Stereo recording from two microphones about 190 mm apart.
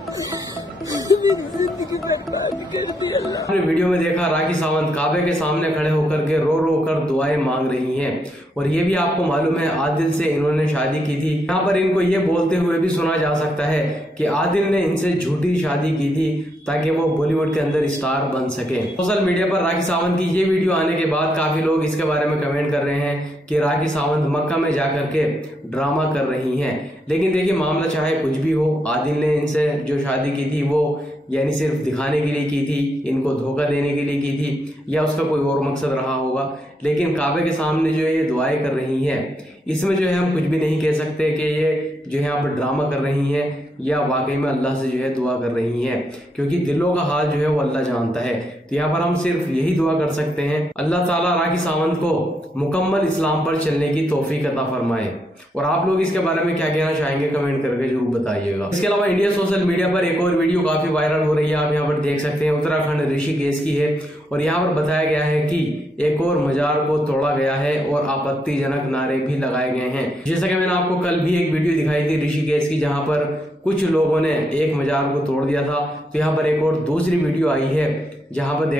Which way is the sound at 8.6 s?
5° left (ahead or behind).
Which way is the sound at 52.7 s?
5° left (ahead or behind).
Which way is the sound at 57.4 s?
5° left (ahead or behind).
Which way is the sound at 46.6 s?
5° left (ahead or behind).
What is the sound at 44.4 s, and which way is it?
Speech, 5° left (ahead or behind).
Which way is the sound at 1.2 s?
20° right (ahead or behind).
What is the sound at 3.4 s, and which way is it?
A man's voice, 5° left (ahead or behind).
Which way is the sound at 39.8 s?
5° left (ahead or behind).